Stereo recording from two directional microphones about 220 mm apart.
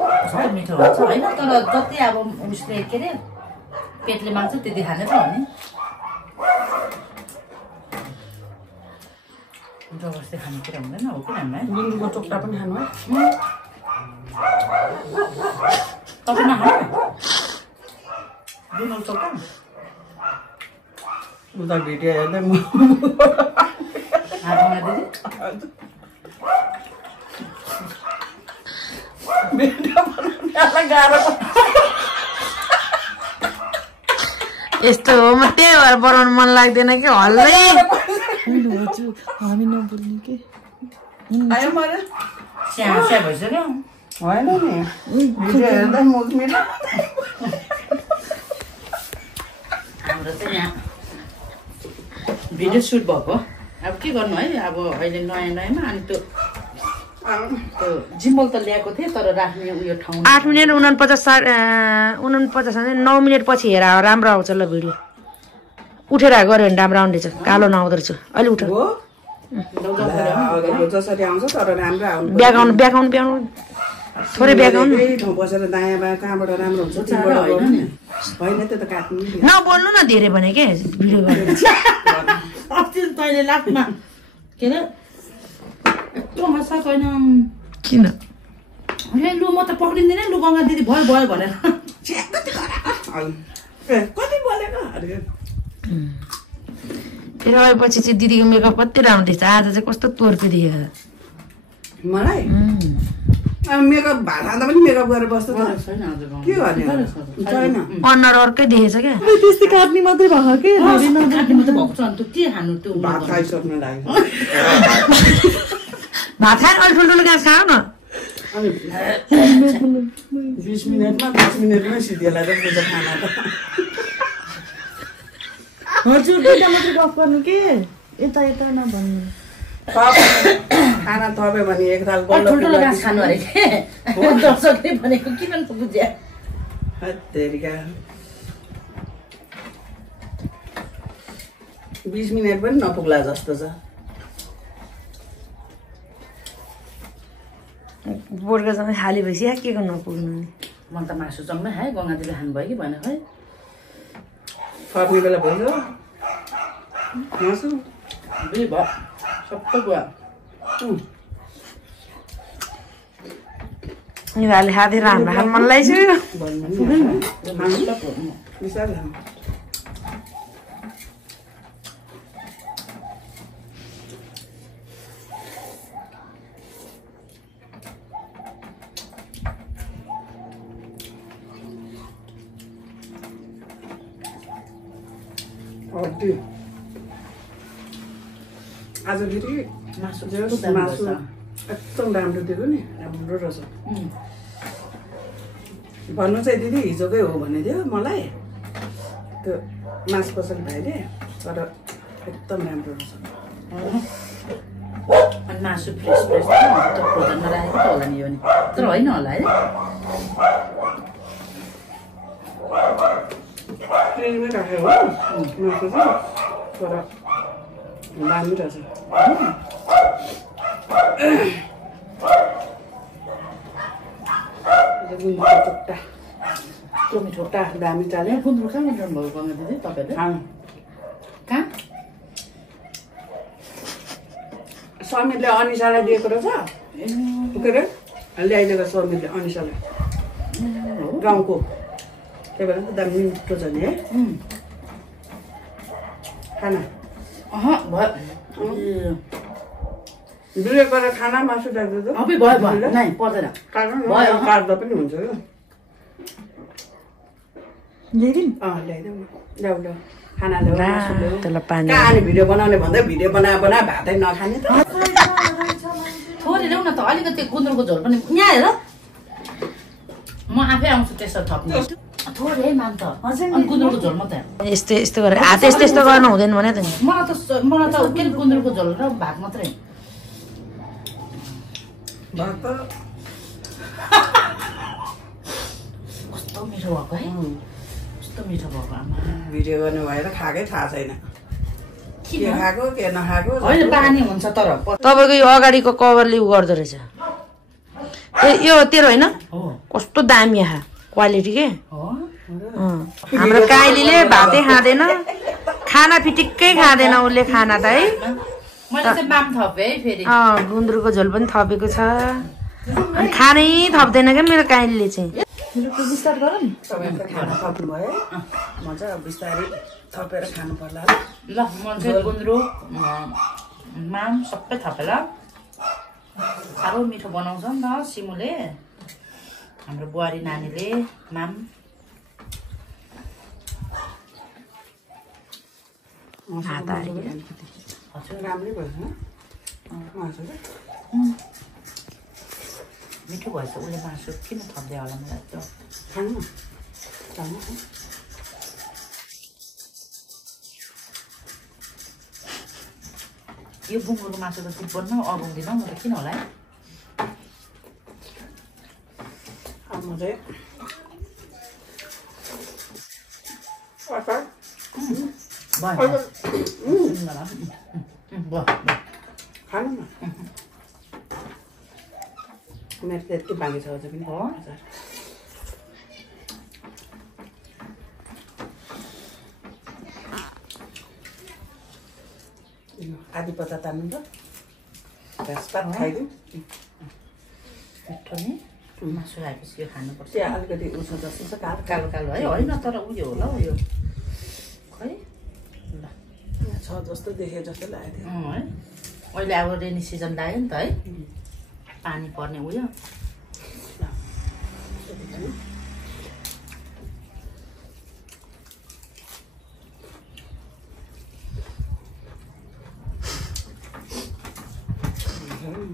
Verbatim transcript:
मिठो हुन्छ होइन तर जति अब उसले के अरे पेटले माग्छ त्यति खाने त हो नि जबरजस्ती खाने कुरा हुँदैन हो कि हामीलाई लिम्बूको टुक्रा पनि खानु है तपाईँ नखानु लिम्बूको टुक्रा उता भिडियो हेर्दै म यस्तो हो म त्यही भएर बनाउनु मन लाग्दैन कि हल्लै हामी नबोल्ने के भइसक्यो होइन नि हाम्रो चाहिँ यहाँ भिडियो सुट भएको अब के गर्नु है अब अहिले नयाँ नयाँमा अनि त्यो जिम्बल त ल्याएको थिएँ तर राख्ने उयो ठाउँ आठ मिनट उनपचास उनपचास नौ मिनट पछि हेर राम्रो आउँछ ल भिडियो उठेर गऱ्यो भने राम्रो आउँदै छ कालो नआउँदो रहेछ अहिले उठ ब्यागाउनु ब्यागाउनु ब्याउनु थोरै ब्यागाउनु नबोल्नु न धेरै भने के भिडियो तैँले लास्टमा के अरे यत्रो हँसा छैन किन ए लु म त पक्रिँदैन लु गङ्गा दिदी भयो भयो भनेर कति बोलेको फेरि आएपछि चाहिँ दिदीको मेकअप कति राम्रो देख्छ आज चाहिँ कस्तो तोर्पे देखेको मलाई मेकअप भाँदा पनि मेकअप गरेर बस्छ के गर्ने अनुहार अर्कै देखेछ क्या त्यस्तै काट्ने मात्रै भएको के काट्ने मात्रै भएको छ अन्त के खानु त्यो भात खाइसक्नु लाग्यो भात खाएर अलि ठुल्ठुलो गाँस खाऊ न बिस मिनटमा दस मिनटमै सिद्धेला जस्तो खाना त हजुर दुईटा मात्रै गफ गर्नु के यता यता नभन्नु खाना थप्यो भने एक थाल ठुल्ठुलो गाँस खानु अरे के दर्शकले भनेको किन त बुझ्या बिस मिनट पनि नपुग्ला जस्तो छ बोर्गासँग खाली भइसक्यो के गर्नु नपुग्नु नि म त मासु जम्मै है गङ्गादेवीले खानु भयो कि भएन है फर्ने बेला भयो मासु दुई भयो सबै भयो यिनीहरूले खाँदै राम्रो खानु मन लाग्यो आज फेरि मासु मासु एकदम राम्रो दिएको नि राम्रो रहेछ भन्नु चाहिँ दिदी हिजोकै हो भन्ने थियो मलाई त्यो मासु पसली भाइले तर एकदम राम्रो रहेछ अनि मासु फ्रेस फ्रेस फ्रोजनमा राखेको त होला नि यो नि तर होइन होला है फ्रिजमै राखेको हो मासु चाहिँ तर दामी रहेछ गुन्द्रुकको टोक्टा त्यो ठोक्टा दामी चाल्यो गुन्द्रुक कहाँ उठाउनु भएको गङ्गा दिदी तपाईँले कहाँ समीरले अनिसालाई दिएको रहेछ के अरे ल्याइदिएको समीरले अनिसालाई गाउँको त्यही भएर त दामी मिठो छ नि है खाना अह भयो दुई गरेर खाना मासु राख्दै अबै भयो भयो नै पर्दैन भयो काट्दा पनि हुन्छ यो ल्याइदिउँ अँ ल्याइदिउँ ल्याउ ल्याउ खाना ल्याउ मासु ल्याउ त्यसलाई पानी कहाँ भिडियो बनाउने भन्दै भिडियो बना बना भातै नखाने त थोरै ल्याउ न त अलिकति गुन्द्रुकको झोल पनि यहाँ हेर म आफै आउँछु त्यसो थप्नु थोरै मान त अनि गुन्द्रुकको झोल मात्रै यस्तो यस्तो गरेर हात यस्तो यस्तो गर्नु हुँदैन भने त मलाई त मलाई त के गुन्द्रुकको झोल र भात मात्रै भात त कस्तो मिठो भएको है कस्तो मिठो भएको आमा भिडियो गर्नु भएर खाएकै थाहा छैन के खाएको के नखाएको होइन पानी हुन्छ तर तपाईँको यो अगाडिको कभरले उ गर्दो रहेछ यो तेरो होइन कस्तो दामी आहा क्वालिटी के हाम्रो काइलीले भातै खाँदैन खाना फिटिक्कै खाँदैन उसले खाना त है गुन्द्रुकको झोल पनि थपेको छ अनि खानै थप्दैन क्या मेरो काइलीले चाहिँ बिस्तार गर नि तपाईहरु खाना थप्नु भयो म चाहिँ बिस्तारै थपेर खानु पर्ला ल म चाहिँ गुन्द्रुक माम सबै थपेर साह्रो मिठो बनाउँछ नि त सिमुले हाम्रो बुहारी नानीले माम हातारी हजुर राम्रै भयो मासु मिठो भएछ उसले मासु किन थप्दै होला मलाई त खानु खानु यो बुङ्गुरको मासु त सुप बन्न अगाउँदिन म त किन होला है अब म चाहिँ अचार भयो खानु न मेरो त यति बाँकी छ अझै पनि हो आधी पत्ता तान्नु त घाँसपात खाइदिउँ मिठो नि मासु आएपछि यो खानुपर्छ त्यो अलिकति उसो जस्तो छ कालो कालो कालो है होइन तर उयो होला हौ यो खै ल छ जस्तो देखे जस्तो लागेको थियो है अहिले अब रेनी सिजन लाग्यो नि त है पानी पर्ने उयो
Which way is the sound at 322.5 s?
30° right (ahead or behind).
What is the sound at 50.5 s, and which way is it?
Speech, 5° right (ahead or behind).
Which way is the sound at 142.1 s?
5° left (ahead or behind).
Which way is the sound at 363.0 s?
50° right (ahead or behind).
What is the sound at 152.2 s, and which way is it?
Speech, centre (ahead or behind).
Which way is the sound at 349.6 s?
50° right (ahead or behind).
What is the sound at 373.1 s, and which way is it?
A woman's voice, 5° left (ahead or behind).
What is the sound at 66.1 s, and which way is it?
Speech, centre (ahead or behind).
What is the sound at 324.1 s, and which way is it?
Speech, centre (ahead or behind).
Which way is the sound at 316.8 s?
Centre (ahead or behind).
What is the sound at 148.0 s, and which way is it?
Speech, 10° left (ahead or behind).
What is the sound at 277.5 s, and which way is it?
Speech, centre (ahead or behind).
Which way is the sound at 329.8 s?
Centre (ahead or behind).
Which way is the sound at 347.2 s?
Centre (ahead or behind).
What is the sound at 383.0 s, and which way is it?
Speech, centre (ahead or behind).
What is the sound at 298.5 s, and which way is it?
Speech, 5° left (ahead or behind).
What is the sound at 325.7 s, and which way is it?
Dog, 30° right (ahead or behind).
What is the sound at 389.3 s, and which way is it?
A woman's voice, centre (ahead or behind).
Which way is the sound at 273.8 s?
Centre (ahead or behind).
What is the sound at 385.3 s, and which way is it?
Speech, centre (ahead or behind).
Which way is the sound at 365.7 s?
Centre (ahead or behind).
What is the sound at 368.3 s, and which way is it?
Dishes, centre (ahead or behind).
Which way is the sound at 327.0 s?
5° left (ahead or behind).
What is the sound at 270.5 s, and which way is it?
A woman's voice, centre (ahead or behind).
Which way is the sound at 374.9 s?
Centre (ahead or behind).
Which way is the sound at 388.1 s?
20° right (ahead or behind).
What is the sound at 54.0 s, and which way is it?
Speech, centre (ahead or behind).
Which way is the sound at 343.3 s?
Centre (ahead or behind).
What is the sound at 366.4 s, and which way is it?
Music, centre (ahead or behind).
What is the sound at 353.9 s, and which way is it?
Speech, centre (ahead or behind).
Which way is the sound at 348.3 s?
50° right (ahead or behind).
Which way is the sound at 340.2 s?
15° left (ahead or behind).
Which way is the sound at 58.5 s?
5° left (ahead or behind).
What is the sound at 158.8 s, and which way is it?
Bow-wow, 50° right (ahead or behind).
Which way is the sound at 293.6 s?
Centre (ahead or behind).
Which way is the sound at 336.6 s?
5° left (ahead or behind).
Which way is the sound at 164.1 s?
10° left (ahead or behind).